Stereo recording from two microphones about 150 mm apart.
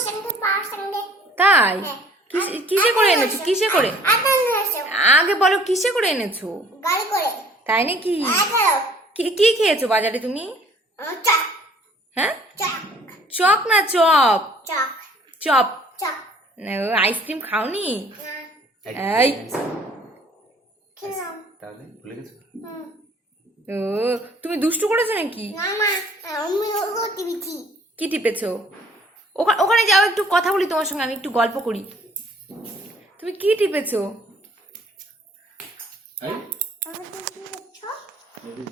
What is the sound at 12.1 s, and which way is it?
A child's voice, 10° right (ahead or behind).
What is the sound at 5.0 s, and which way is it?
A woman's voice, 10° right (ahead or behind).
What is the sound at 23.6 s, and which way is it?
A woman's voice, 15° right (ahead or behind).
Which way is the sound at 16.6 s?
10° right (ahead or behind).